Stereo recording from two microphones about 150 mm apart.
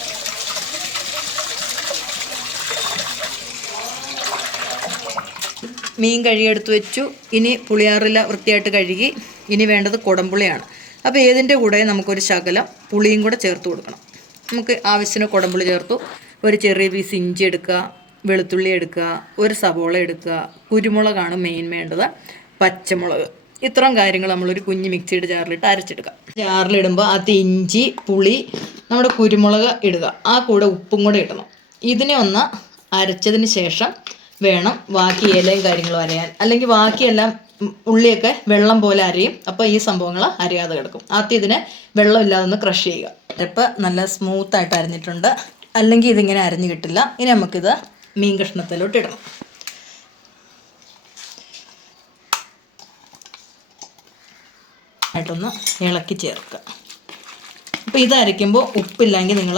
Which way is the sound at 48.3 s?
55° left (ahead or behind).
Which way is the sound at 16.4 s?
75° right (ahead or behind).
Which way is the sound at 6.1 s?
55° right (ahead or behind).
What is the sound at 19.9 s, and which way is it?
Speech, 80° right.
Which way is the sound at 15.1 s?
90° right.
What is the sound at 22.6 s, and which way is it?
Speech, 90° right.